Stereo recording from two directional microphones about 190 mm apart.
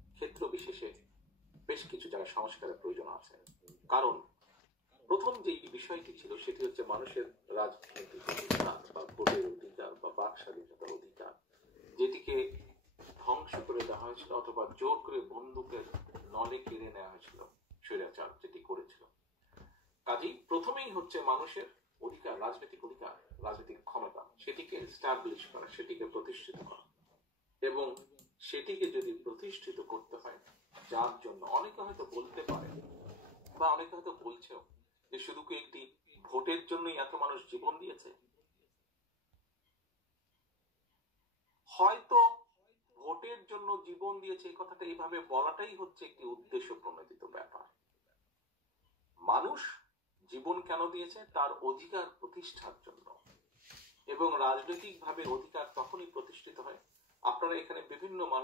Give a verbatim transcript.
ক্ষেত্র বিশেষে বেশ কিছু জায়গায় সংস্কারের প্রয়োজন আছে। কারণ প্রথম যে বিষয়টি ছিল সেটি হচ্ছে মানুষের রাজনৈতিক অধিকার বা ভোটের অধিকার বা বাক স্বাধীনতার অধিকার, যেটিকে ধ্বংস করে দেওয়া হয়েছিল অথবা জোর করে বন্দুকের নলে কেড়ে নেওয়া হয়েছিল স্বৈরাচার যেটি করেছিল। কাজেই প্রথমেই হচ্ছে মানুষের অধিকার, রাজনৈতিক অধিকার, রাজনৈতিক ক্ষমতা, সেটিকে এস্টাবলিশ করা, সেটিকে প্রতিষ্ঠিত করা। এবং সেটিকে যদি প্রতিষ্ঠিত করতে হয়, যার জন্য অনেকে হয়তো বলতে পারে বা অনেকে হয়তো বলছেও যে শুধু কি একটি ভোটের জন্যই এত মানুষ জীবন দিয়েছে। হয়তো ভোটের জন্য জীবন দিয়েছে এই কথাটা এইভাবে বলাটাই হচ্ছে একটি উদ্দেশ্য প্রণোদিত ব্যাপার। মানুষ জীবন কেন দিয়েছে? তার অধিকার প্রতিষ্ঠার জন্য। এবং রাজনৈতিক ভাবে অধিকার তখনই প্রতিষ্ঠিত হয়, আপনারা এখানে বিভিন্ন মানুষ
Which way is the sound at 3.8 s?
30° right (ahead or behind).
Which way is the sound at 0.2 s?
30° right (ahead or behind).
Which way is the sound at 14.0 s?
40° right (ahead or behind).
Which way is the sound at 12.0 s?
25° right (ahead or behind).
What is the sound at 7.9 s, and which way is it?
Speech, 5° left (ahead or behind).